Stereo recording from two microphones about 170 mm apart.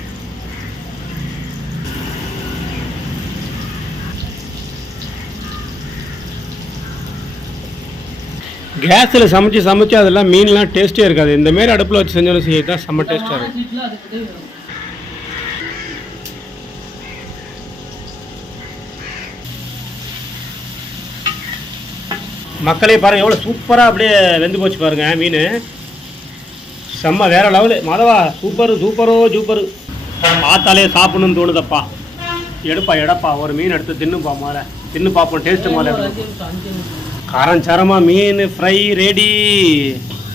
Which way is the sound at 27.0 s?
5° left (ahead or behind).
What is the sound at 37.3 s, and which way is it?
A man's voice, centre (ahead or behind).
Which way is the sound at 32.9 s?
10° left (ahead or behind).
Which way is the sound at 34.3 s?
20° left (ahead or behind).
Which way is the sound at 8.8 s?
Centre (ahead or behind).